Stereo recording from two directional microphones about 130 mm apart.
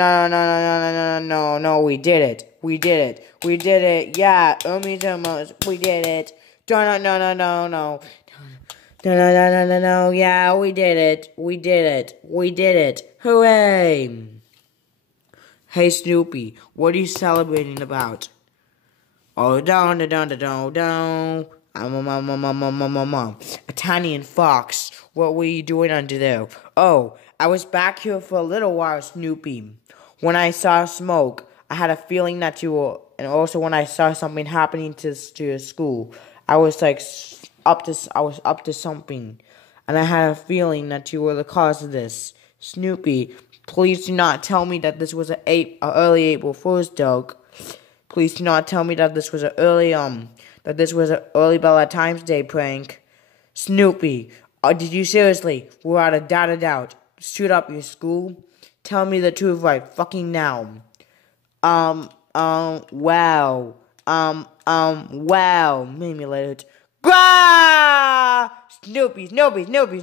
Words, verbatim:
No, no, no, no, no, no, no, no, we did it. We did it. We did it. Yeah, Umizumos, we did it. No, no, no, no, no, no. No, no, no, no, no, no, yeah, we did it. We did it. We did it. Hooray! Hey, Snoopy, what are you celebrating about? Oh, down, down, down, down, down. I'm a mom, mom, mom, mom, mom, mom. A Tiny and Fox, what were you doing under there? Oh, I was back here for a little while, Snoopy. When I saw smoke, I had a feeling that you were, and also when I saw something happening to, to your school, I was like up to, I was up to something, and I had a feeling that you were the cause of this. Snoopy, please do not tell me that this was an eight, a early April Fool's joke. Please do not tell me that this was an early, um, that this was an early Bella Times Day prank. Snoopy, uh, did you seriously, without a doubt of doubt, shoot up your school? Tell me the truth right fucking now. Um, um, wow. Um, um, wow. Made me let it. Grah! Snoopy, Snoopy, Snoopy.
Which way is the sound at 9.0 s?
25° left (ahead or behind).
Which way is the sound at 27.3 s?
45° left (ahead or behind).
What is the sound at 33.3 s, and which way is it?
Speech, centre (ahead or behind).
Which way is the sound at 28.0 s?
20° left (ahead or behind).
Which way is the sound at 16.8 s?
55° left (ahead or behind).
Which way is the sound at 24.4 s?
70° left (ahead or behind).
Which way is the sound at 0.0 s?
20° left (ahead or behind).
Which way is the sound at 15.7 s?
30° left (ahead or behind).